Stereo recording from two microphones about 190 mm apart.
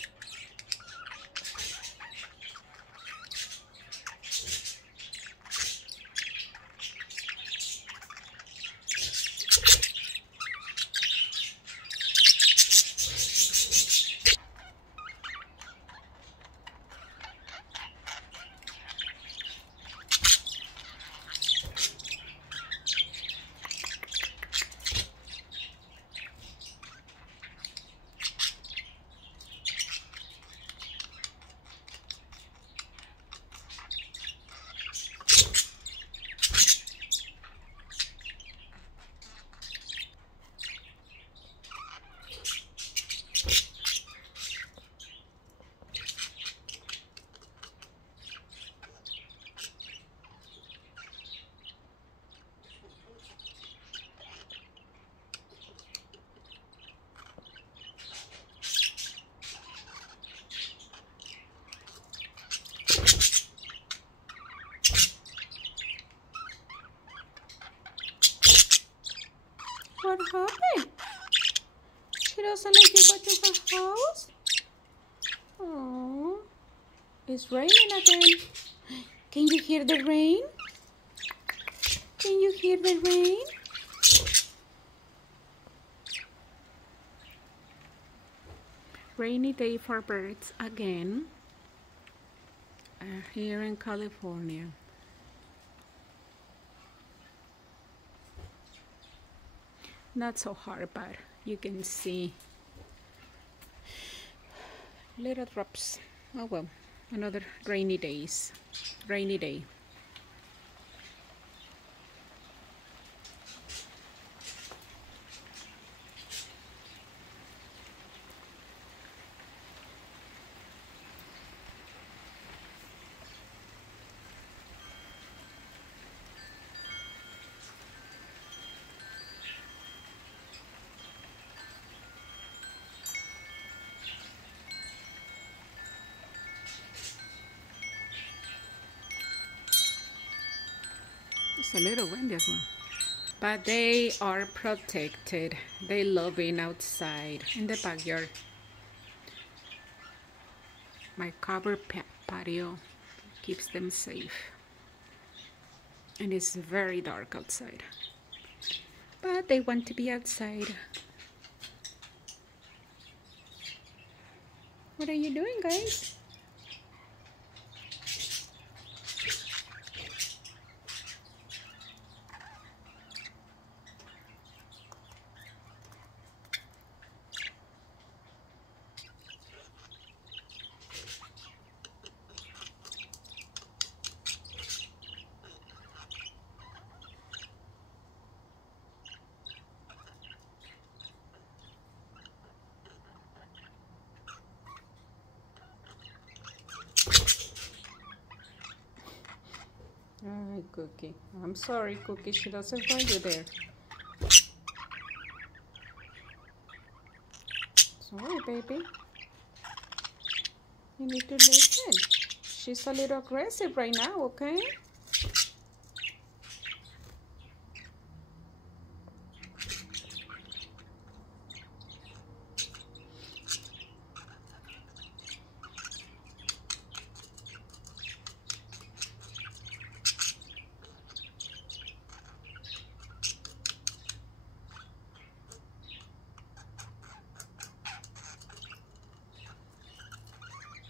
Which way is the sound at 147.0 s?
5° left (ahead or behind).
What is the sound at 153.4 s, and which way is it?
Speech, 5° left (ahead or behind).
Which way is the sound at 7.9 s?
Centre (ahead or behind).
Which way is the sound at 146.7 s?
25° left (ahead or behind).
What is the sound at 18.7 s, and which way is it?
Bird, 5° right (ahead or behind).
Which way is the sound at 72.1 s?
Centre (ahead or behind).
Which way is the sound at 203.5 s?
10° right (ahead or behind).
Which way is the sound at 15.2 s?
5° right (ahead or behind).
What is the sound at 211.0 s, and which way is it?
Speech, centre (ahead or behind).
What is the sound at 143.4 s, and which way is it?
Speech, centre (ahead or behind).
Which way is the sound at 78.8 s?
Centre (ahead or behind).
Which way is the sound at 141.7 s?
5° left (ahead or behind).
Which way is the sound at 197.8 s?
15° left (ahead or behind).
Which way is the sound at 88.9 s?
5° left (ahead or behind).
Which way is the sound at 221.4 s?
15° right (ahead or behind).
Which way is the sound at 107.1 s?
Centre (ahead or behind).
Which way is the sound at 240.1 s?
15° right (ahead or behind).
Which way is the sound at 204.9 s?
10° left (ahead or behind).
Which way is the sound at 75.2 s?
5° left (ahead or behind).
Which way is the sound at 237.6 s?
15° right (ahead or behind).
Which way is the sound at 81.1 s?
5° left (ahead or behind).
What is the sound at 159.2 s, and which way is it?
Speech, 5° left (ahead or behind).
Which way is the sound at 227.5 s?
15° right (ahead or behind).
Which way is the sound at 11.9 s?
Centre (ahead or behind).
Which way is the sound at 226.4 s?
15° right (ahead or behind).